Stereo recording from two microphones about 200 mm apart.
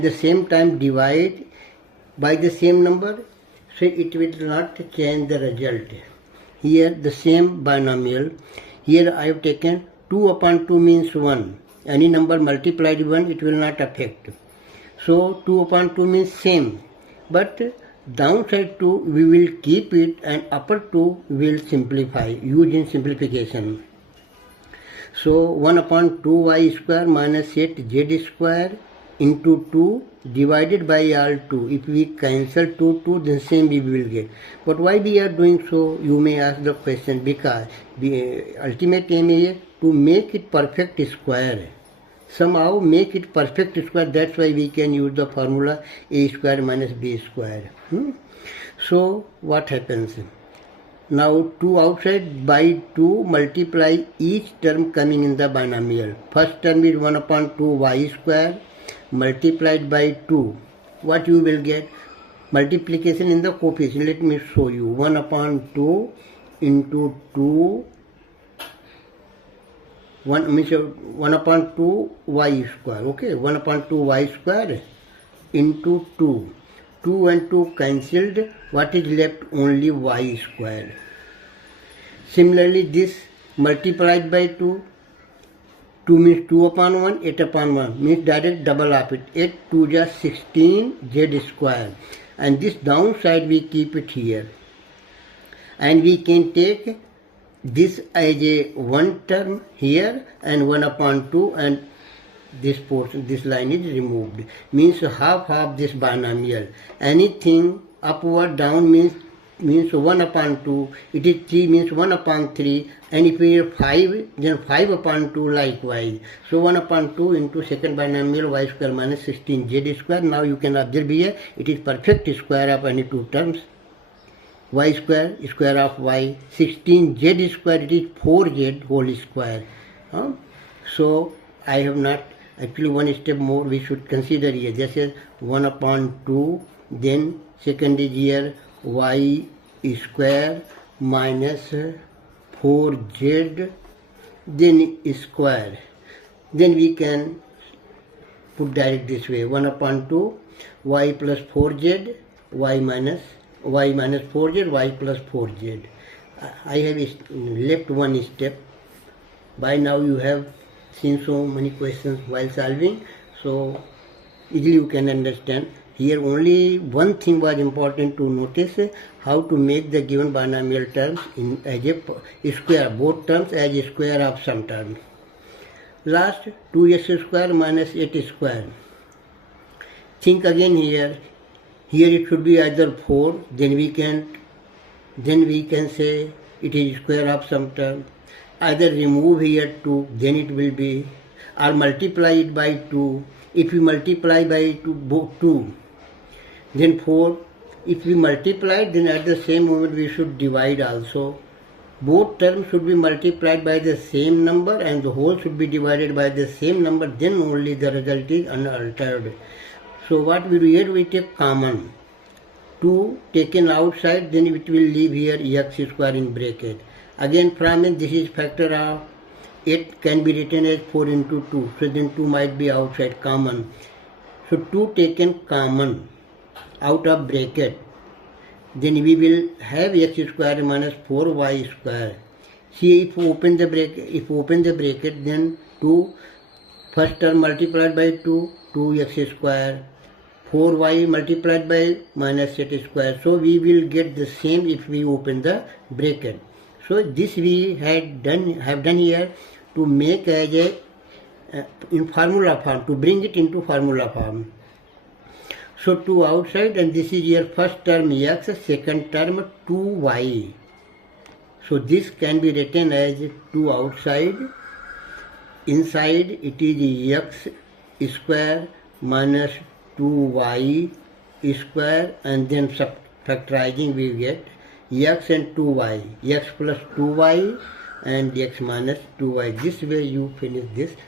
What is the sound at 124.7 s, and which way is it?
Speech, 60° right (ahead or behind).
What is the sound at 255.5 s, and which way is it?
Speech, 60° right (ahead or behind).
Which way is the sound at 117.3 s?
60° right (ahead or behind).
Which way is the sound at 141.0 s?
60° right (ahead or behind).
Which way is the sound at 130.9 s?
60° right (ahead or behind).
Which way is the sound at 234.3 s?
65° right (ahead or behind).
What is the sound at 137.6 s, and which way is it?
Speech, 60° right (ahead or behind).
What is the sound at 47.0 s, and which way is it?
Speech, 55° right (ahead or behind).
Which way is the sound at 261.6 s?
65° right (ahead or behind).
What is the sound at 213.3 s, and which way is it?
Speech, 60° right (ahead or behind).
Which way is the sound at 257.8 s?
60° right (ahead or behind).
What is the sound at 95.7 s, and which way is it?
Speech, 60° right (ahead or behind).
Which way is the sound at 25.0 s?
60° right (ahead or behind).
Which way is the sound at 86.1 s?
60° right (ahead or behind).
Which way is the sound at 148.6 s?
60° right (ahead or behind).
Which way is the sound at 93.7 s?
60° right (ahead or behind).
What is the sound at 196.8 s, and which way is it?
Speech, 60° right (ahead or behind).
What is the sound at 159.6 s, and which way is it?
Speech, 60° right (ahead or behind).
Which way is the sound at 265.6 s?
60° right (ahead or behind).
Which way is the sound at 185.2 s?
60° right (ahead or behind).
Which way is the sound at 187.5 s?
60° right (ahead or behind).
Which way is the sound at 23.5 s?
65° right (ahead or behind).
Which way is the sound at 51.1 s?
60° right (ahead or behind).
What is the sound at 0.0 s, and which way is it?
Speech, 60° right (ahead or behind).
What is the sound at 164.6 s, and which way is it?
Speech, 60° right (ahead or behind).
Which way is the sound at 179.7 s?
60° right (ahead or behind).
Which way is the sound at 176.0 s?
60° right (ahead or behind).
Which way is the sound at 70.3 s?
60° right (ahead or behind).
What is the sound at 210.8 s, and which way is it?
Speech, 60° right (ahead or behind).